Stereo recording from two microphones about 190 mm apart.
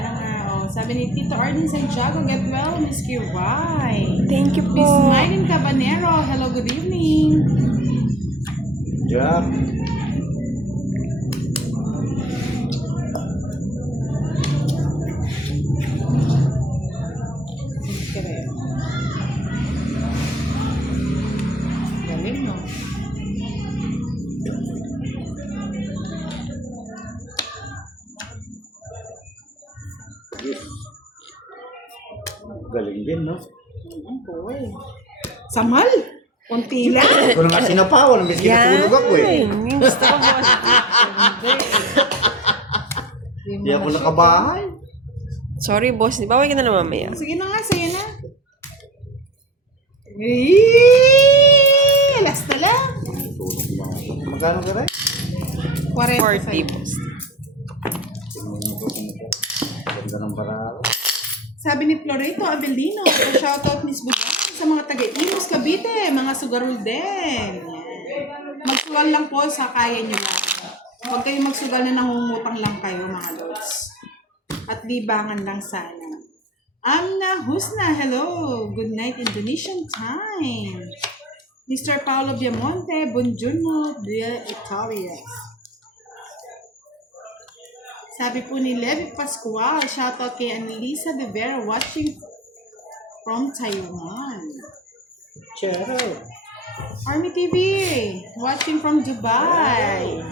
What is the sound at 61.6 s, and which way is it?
A woman's voice, 40° left (ahead or behind).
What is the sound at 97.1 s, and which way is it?
A woman's voice, 40° left (ahead or behind).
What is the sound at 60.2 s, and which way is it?
Coin, 35° left (ahead or behind).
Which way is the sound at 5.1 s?
40° left (ahead or behind).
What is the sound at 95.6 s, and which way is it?
Speech, 25° left (ahead or behind).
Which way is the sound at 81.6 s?
40° left (ahead or behind).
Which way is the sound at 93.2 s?
40° left (ahead or behind).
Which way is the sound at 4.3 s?
40° right (ahead or behind).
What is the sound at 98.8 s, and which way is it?
A woman's voice, 40° left (ahead or behind).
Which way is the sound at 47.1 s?
35° left (ahead or behind).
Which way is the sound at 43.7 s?
40° left (ahead or behind).